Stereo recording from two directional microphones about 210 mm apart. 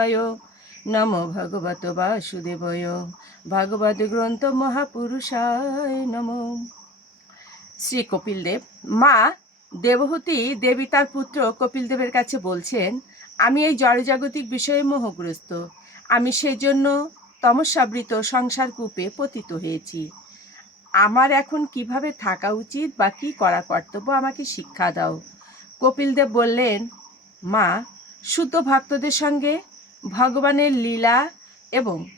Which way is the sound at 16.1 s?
15° left (ahead or behind).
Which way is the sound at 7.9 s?
15° left (ahead or behind).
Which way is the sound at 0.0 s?
15° left (ahead or behind).